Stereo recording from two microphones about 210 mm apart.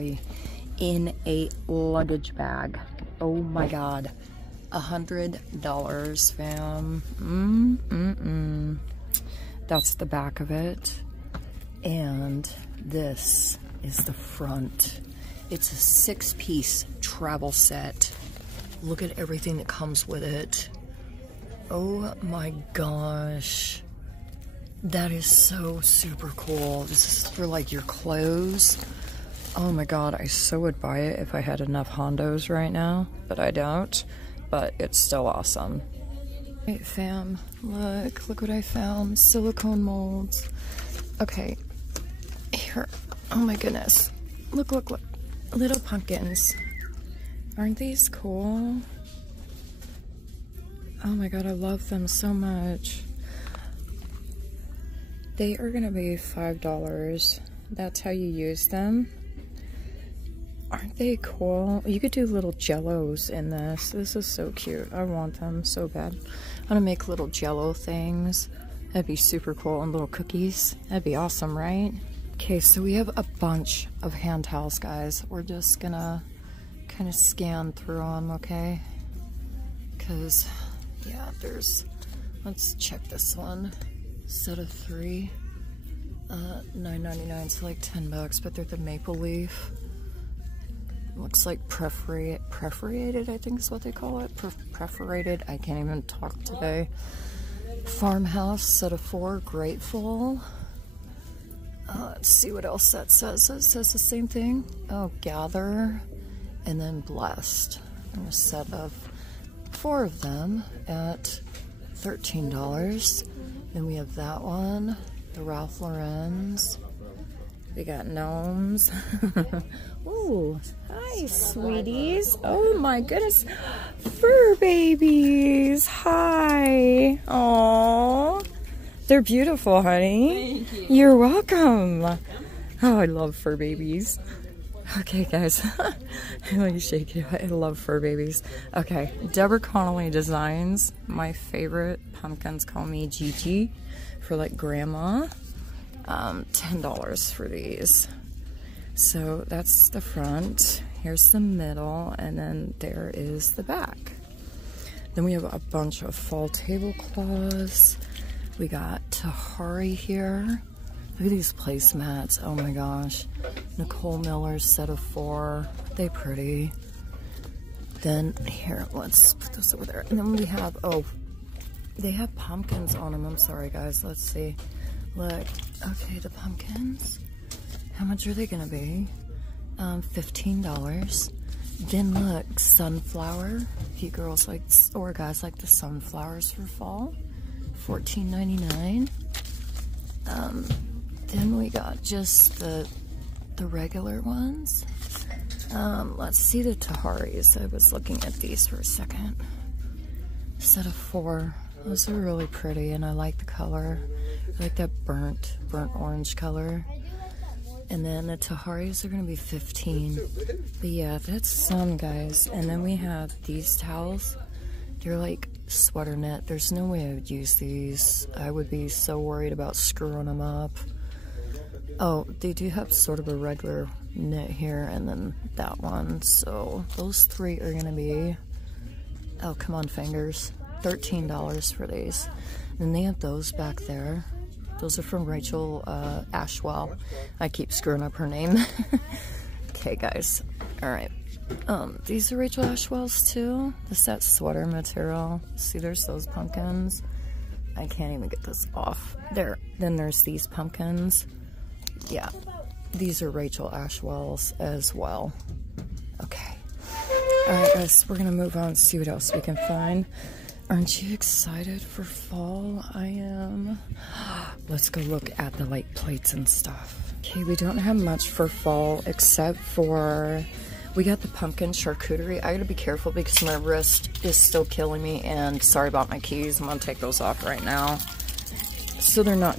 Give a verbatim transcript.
in a luggage bag. Oh my god. A hundred dollars, fam. Mm, mm, mm. That's the back of it. And this is the front. It's a six-piece travel set. Look at everything that comes with it. Oh my gosh. That is so super cool. This is for like your clothes. Oh my god, I so would buy it if I had enough hondos right now, but I don't. But it's still awesome. Hey fam, look, look what I found. Silicone molds. Okay, here. Oh my goodness. Look, look, look. Little pumpkins. Aren't these cool? Oh my god, I love them so much. They are gonna be five dollars. That's how you use them. Aren't they cool? You could do little jellos in this. This is so cute. I want them so bad. I want to make little jello things. That'd be super cool. And little cookies. That'd be awesome, right? Okay, so we have a bunch of hand towels, guys. We're just gonna kind of scan through them, okay? Because, yeah, there's... Let's check this one. Set of three. Uh, nine ninety-nine, so like ten bucks, but they're the maple leaf. Looks like perforated, perforated, I think is what they call it. Per perforated, I can't even talk today. Farmhouse, set of four, grateful. Uh, let's see what else that says. It says the same thing. Oh, gather, and then blessed. And a set of four of them at thirteen dollars. Then we have that one, the Ralph Lauren's. We got gnomes. Ooh, hi, sweeties. Oh my goodness. Fur babies. Hi. Aww. They're beautiful, honey. Thank you. You're welcome. Oh, I love fur babies. Okay, guys. Let me shake it. I love fur babies. Okay, Deborah Connolly Designs. My favorite pumpkins call me Gigi for like grandma. Um, ten dollars for these. So that's the front. Here's the middle, and then there is the back. Then we have a bunch of fall tablecloths. We got Tahari here. Look at these placemats. Oh my gosh. Nicole Miller's set of four. Aren't they pretty? Then here, let's put this over there. And then we have, oh, they have pumpkins on them. I'm sorry, guys. Let's see. Look, okay, the pumpkins. How much are they gonna be? Um, fifteen dollars. Then look, sunflower. If you girls like, or guys like the sunflowers for fall, fourteen ninety-nine. Um, then we got just the the regular ones. Um, let's see the Taharis. I was looking at these for a second. Set of four. Those are really pretty, and I like the color. I like that burnt, burnt orange color. And then the Taharis are going to be fifteen. But yeah, that's some, guys. And then we have these towels. They're like sweater knit. There's no way I would use these. I would be so worried about screwing them up. Oh, they do have sort of a regular knit here, and then that one. So those three are going to be, oh, come on, fingers. thirteen dollars for these. And they have those back there. Those are from Rachel uh, Ashwell. I keep screwing up her name. Okay, guys. All right. Um, these are Rachel Ashwell's too. This is that sweater material. See, there's those pumpkins. I can't even get this off. There. Then there's these pumpkins. Yeah. These are Rachel Ashwell's as well. Okay. All right, guys. We're gonna move on and see what else we can find. Aren't you excited for fall? I am. Let's go look at the light plates and stuff. Okay, we don't have much for fall except for, we got the pumpkin charcuterie. I gotta be careful because my wrist is still killing me, and sorry about my keys. I'm gonna take those off right now. So they're not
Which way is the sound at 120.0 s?
45° right (ahead or behind).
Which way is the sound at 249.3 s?
10° right (ahead or behind).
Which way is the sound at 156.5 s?
15° left (ahead or behind).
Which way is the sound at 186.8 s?
10° right (ahead or behind).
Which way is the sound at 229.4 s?
5° right (ahead or behind).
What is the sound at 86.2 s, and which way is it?
A woman's voice, centre (ahead or behind).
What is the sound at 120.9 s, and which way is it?
Speech, 30° right (ahead or behind).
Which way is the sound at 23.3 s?
Centre (ahead or behind).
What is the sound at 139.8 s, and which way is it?
A woman's voice, 5° right (ahead or behind).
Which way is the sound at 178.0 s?
10° left (ahead or behind).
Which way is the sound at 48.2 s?
15° right (ahead or behind).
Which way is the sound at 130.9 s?
5° left (ahead or behind).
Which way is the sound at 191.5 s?
5° right (ahead or behind).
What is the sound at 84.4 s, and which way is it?
A woman's voice, centre (ahead or behind).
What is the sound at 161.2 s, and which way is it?
A woman's voice, 10° right (ahead or behind).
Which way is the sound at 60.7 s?
Centre (ahead or behind).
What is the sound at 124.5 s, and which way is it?
A woman's voice, 5° right (ahead or behind).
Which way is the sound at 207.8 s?
5° left (ahead or behind).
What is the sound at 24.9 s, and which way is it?
Speech, centre (ahead or behind).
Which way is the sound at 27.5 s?
10° right (ahead or behind).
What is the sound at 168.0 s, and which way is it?
A woman's voice, 5° right (ahead or behind).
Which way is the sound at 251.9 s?
30° left (ahead or behind).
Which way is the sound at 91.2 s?
5° right (ahead or behind).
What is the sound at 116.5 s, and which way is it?
A woman's voice, centre (ahead or behind).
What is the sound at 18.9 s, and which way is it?
A woman's voice, centre (ahead or behind).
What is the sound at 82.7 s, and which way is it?
A woman's voice, centre (ahead or behind).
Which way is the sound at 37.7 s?
5° left (ahead or behind).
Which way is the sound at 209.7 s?
Centre (ahead or behind).